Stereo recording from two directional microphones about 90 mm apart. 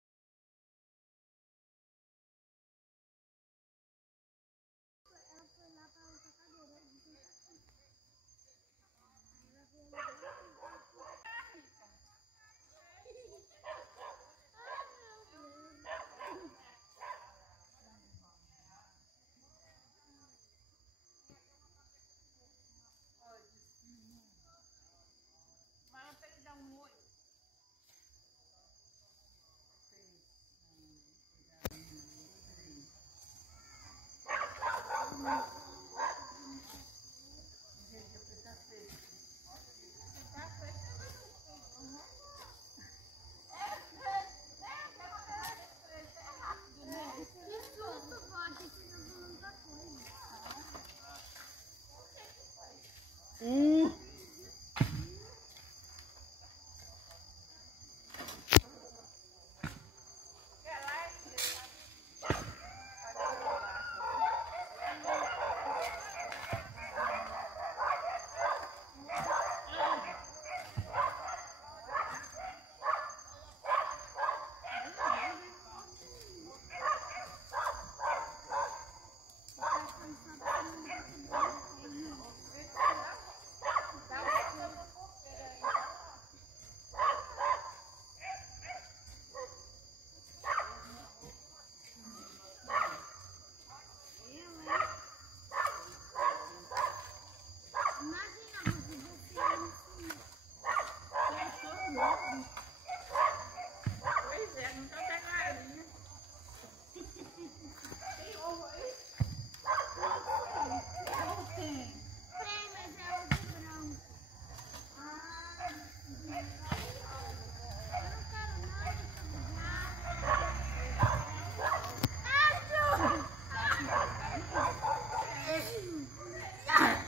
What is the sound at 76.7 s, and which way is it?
Dog, 10° right (ahead or behind).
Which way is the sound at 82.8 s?
10° right (ahead or behind).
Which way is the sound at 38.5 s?
20° right (ahead or behind).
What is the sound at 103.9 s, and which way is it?
Bow-wow, 10° right (ahead or behind).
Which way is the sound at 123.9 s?
5° right (ahead or behind).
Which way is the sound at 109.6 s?
30° right (ahead or behind).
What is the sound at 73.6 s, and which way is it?
Dog, 15° right (ahead or behind).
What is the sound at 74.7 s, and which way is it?
Dog, 5° right (ahead or behind).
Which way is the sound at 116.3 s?
25° right (ahead or behind).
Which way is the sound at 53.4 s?
30° right (ahead or behind).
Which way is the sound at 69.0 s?
10° right (ahead or behind).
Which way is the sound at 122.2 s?
15° right (ahead or behind).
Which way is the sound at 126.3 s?
20° right (ahead or behind).